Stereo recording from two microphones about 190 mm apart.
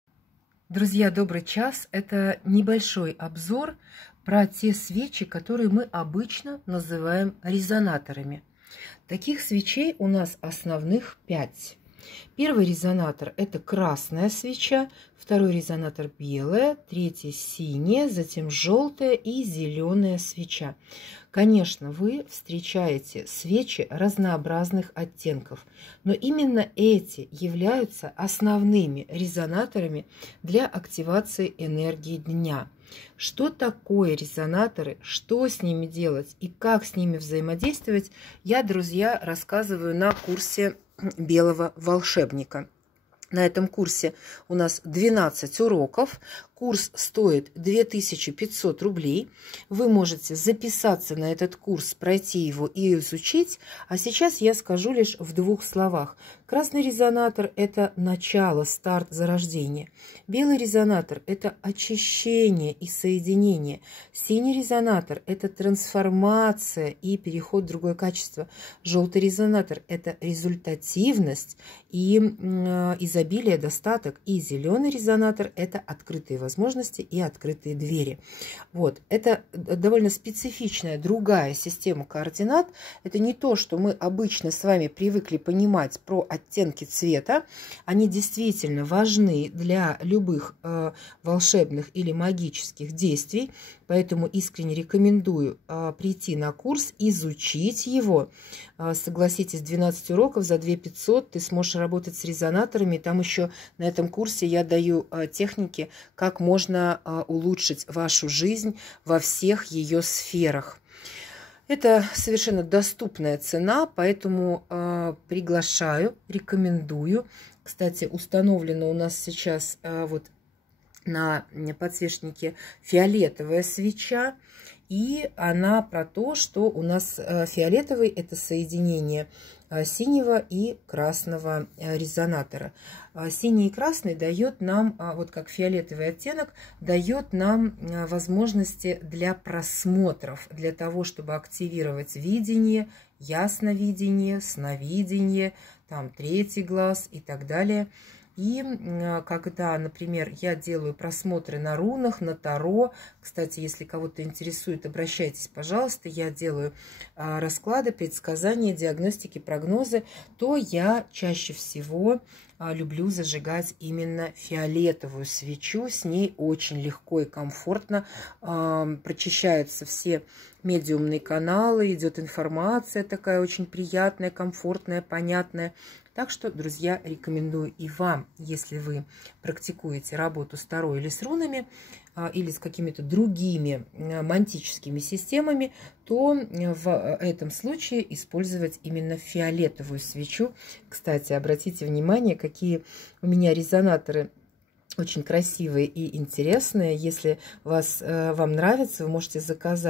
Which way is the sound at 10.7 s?
Centre (ahead or behind).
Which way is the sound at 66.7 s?
10° right (ahead or behind).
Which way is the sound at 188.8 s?
10° right (ahead or behind).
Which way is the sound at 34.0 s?
Centre (ahead or behind).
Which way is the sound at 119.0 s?
65° right (ahead or behind).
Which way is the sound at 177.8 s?
15° right (ahead or behind).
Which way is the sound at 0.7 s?
15° right (ahead or behind).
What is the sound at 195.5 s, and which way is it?
Speech, 5° right (ahead or behind).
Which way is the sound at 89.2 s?
Centre (ahead or behind).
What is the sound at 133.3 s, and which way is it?
Speech, 10° right (ahead or behind).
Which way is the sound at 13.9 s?
Centre (ahead or behind).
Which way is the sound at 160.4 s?
Centre (ahead or behind).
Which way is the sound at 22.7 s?
Centre (ahead or behind).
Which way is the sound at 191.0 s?
5° right (ahead or behind).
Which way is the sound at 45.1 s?
5° right (ahead or behind).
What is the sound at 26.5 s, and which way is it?
Speech, 5° right (ahead or behind).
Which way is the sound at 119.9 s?
15° right (ahead or behind).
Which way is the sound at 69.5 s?
10° right (ahead or behind).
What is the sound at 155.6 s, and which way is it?
Speech, 15° right (ahead or behind).